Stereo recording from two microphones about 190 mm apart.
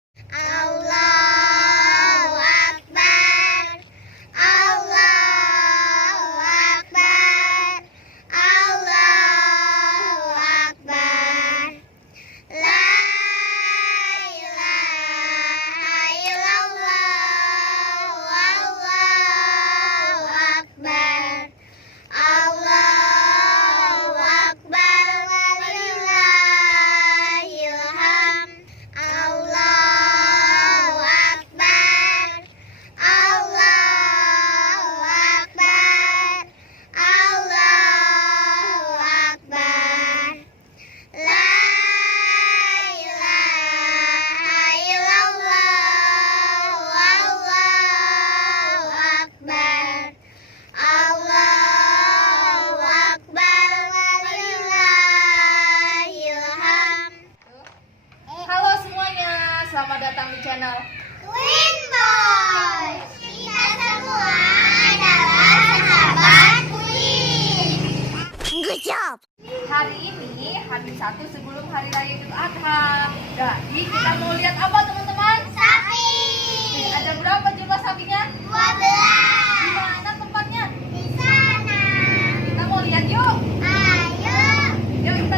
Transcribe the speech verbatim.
Allahu Akbar, Allahu Akbar, Allahu Akbar. La ilaha illallah, Allahu Akbar, Allahu Akbar, walillahil hamd. Allahu Akbar, Allahu Akbar, Allahu Akbar. La ilaha illallah, Allahu Akbar, Allahu Akbar, walillahil hamd. Halo semuanya, selamat datang di channel Twin Boys. Kita semua adalah sahabat Twin. Good job. Hari ini hari satu sebelum hari raya Idul Adha. Jadi kita mau lihat apa teman-teman? Sapi. Ada berapa jumlah sapinya? dua belas. Di mana tempatnya? Di sana. Kita mau lihat yuk. Ayo. Yuk kita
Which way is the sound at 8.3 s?
55° left (ahead or behind).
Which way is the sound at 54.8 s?
65° left (ahead or behind).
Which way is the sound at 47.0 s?
35° left (ahead or behind).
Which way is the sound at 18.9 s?
40° left (ahead or behind).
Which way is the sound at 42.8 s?
60° left (ahead or behind).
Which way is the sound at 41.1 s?
55° left (ahead or behind).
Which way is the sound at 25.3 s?
40° left (ahead or behind).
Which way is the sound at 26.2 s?
65° left (ahead or behind).